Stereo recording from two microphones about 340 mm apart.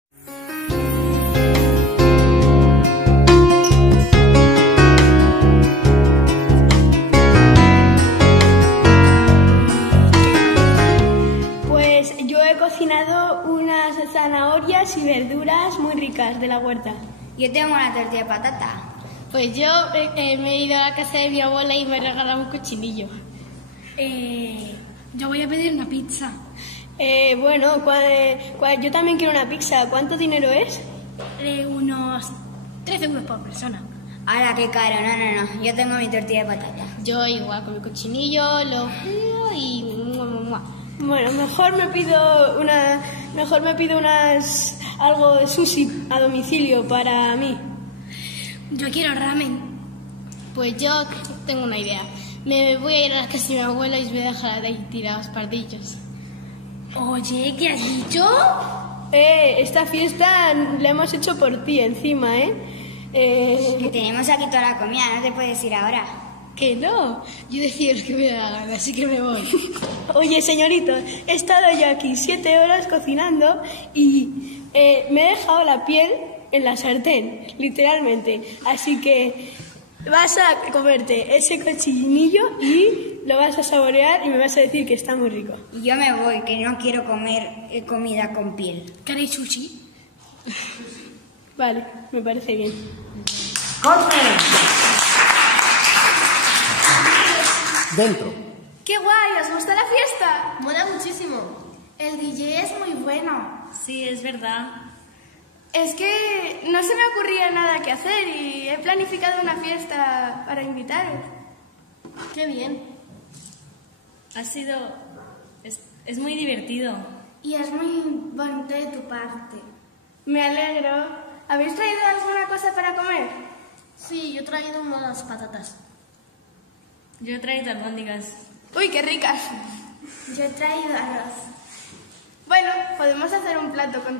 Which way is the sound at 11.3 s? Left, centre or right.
Centre.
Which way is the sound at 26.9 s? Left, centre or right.
Centre.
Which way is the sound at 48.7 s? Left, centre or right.
Left.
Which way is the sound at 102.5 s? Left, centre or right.
Left.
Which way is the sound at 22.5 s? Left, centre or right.
Centre.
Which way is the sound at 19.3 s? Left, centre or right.
Centre.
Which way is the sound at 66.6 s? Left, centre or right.
Centre.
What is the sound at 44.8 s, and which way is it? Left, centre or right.
A woman's voice, centre.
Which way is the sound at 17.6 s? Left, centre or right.
Left.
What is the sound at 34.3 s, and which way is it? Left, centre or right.
Speech, left.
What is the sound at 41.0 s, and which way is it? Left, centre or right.
Speech, centre.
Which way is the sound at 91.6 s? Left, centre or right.
Centre.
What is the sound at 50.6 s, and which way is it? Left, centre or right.
A woman's voice, centre.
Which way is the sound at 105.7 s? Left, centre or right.
Left.